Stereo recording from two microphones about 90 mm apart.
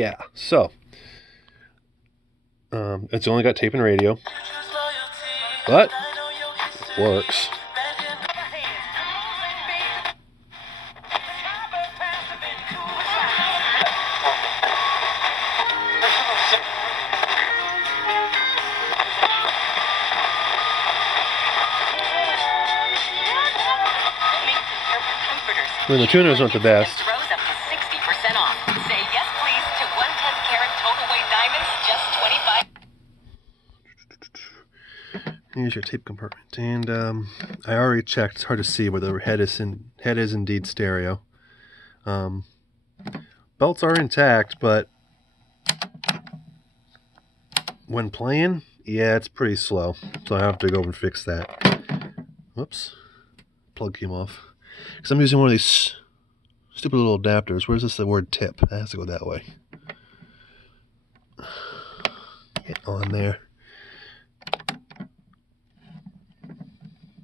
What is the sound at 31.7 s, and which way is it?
Radio, 10° left (ahead or behind).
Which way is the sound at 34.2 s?
15° left (ahead or behind).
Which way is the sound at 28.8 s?
5° left (ahead or behind).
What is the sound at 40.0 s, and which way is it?
Speech, 15° left (ahead or behind).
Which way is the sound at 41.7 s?
20° left (ahead or behind).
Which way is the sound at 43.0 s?
25° left (ahead or behind).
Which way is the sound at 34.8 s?
30° left (ahead or behind).